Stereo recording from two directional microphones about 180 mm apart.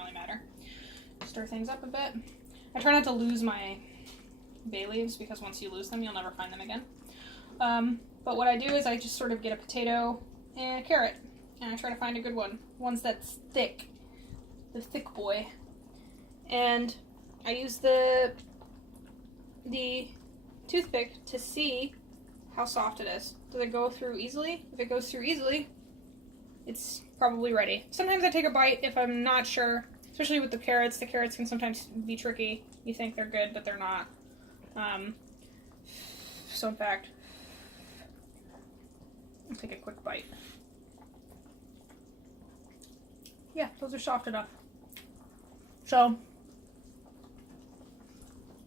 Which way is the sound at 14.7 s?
25° right (ahead or behind).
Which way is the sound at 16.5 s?
40° right (ahead or behind).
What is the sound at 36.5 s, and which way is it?
Speech, 20° right (ahead or behind).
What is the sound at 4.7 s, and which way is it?
A woman's voice, 30° right (ahead or behind).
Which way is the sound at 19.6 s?
40° right (ahead or behind).